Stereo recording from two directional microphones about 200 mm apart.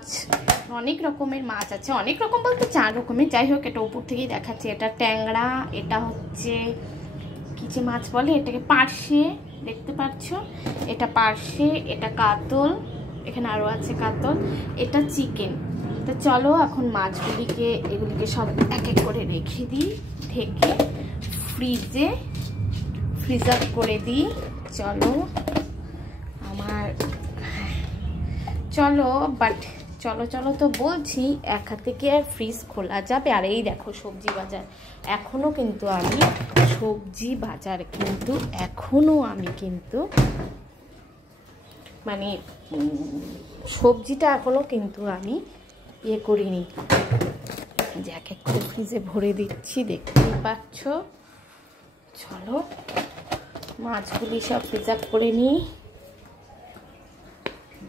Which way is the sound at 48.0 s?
5° right (ahead or behind).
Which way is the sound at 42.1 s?
10° right (ahead or behind).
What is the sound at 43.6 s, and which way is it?
Speech, 20° right (ahead or behind).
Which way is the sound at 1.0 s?
5° right (ahead or behind).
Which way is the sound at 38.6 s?
5° right (ahead or behind).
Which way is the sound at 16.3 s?
10° right (ahead or behind).